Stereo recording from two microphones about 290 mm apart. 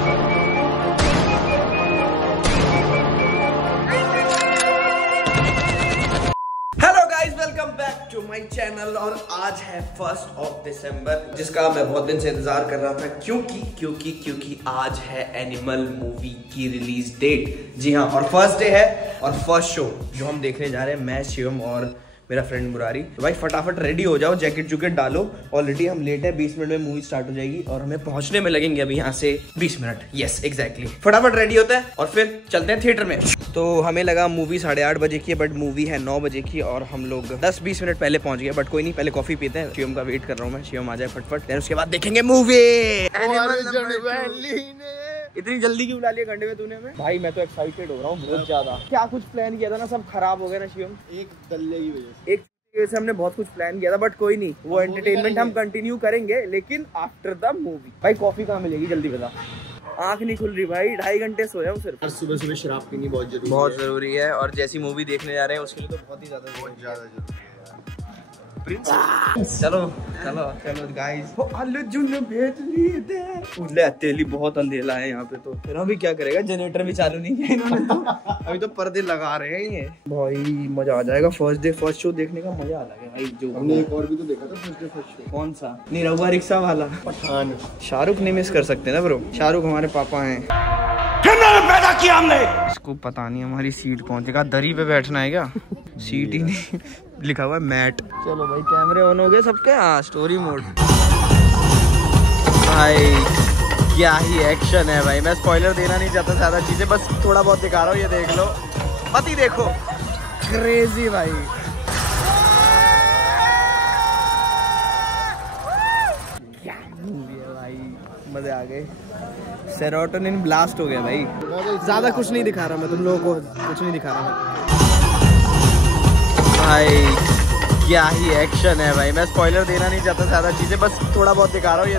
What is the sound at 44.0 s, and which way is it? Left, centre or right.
Speech, centre.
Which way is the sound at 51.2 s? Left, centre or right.
Right.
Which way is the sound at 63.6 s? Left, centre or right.
Centre.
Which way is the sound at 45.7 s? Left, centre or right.
Right.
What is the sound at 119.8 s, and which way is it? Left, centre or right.
Speech, centre.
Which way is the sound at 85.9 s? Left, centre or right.
Centre.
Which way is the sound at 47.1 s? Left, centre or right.
Right.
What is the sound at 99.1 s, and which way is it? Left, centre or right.
Speech, right.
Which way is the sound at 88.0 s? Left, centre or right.
Centre.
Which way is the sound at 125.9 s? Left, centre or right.
Centre.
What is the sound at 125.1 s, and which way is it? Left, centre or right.
Music, centre.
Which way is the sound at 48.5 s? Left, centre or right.
Centre.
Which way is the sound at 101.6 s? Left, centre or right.
Centre.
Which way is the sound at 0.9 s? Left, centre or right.
Centre.